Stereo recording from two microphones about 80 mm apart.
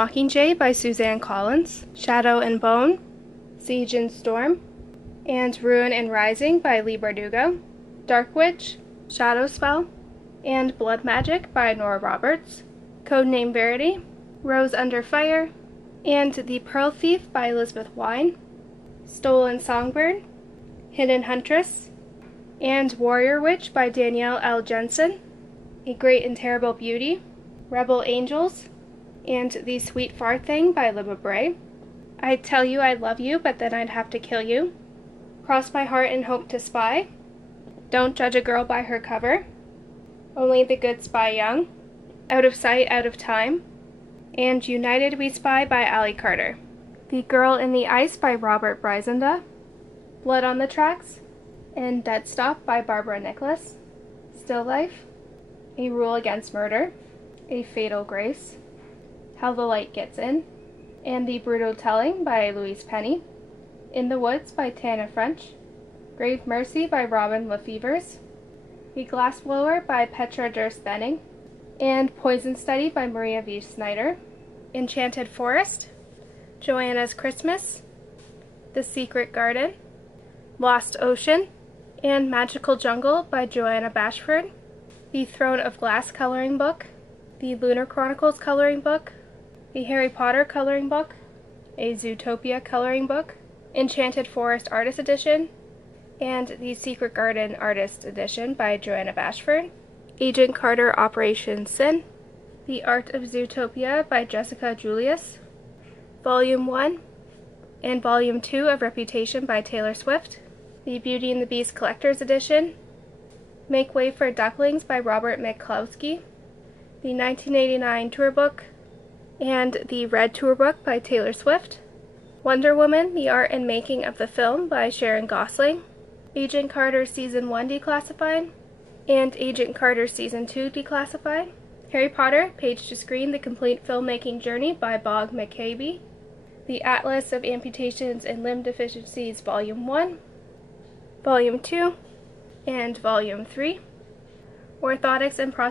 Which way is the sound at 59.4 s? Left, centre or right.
Centre.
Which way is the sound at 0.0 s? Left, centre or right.
Centre.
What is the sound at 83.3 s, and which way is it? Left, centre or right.
Speech, centre.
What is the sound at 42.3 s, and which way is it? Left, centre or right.
A woman's voice, centre.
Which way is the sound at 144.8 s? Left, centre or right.
Centre.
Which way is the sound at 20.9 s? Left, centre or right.
Centre.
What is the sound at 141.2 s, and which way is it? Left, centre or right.
A woman's voice, centre.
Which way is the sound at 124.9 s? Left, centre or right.
Centre.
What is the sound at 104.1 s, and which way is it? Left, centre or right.
A woman's voice, centre.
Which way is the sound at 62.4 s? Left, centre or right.
Centre.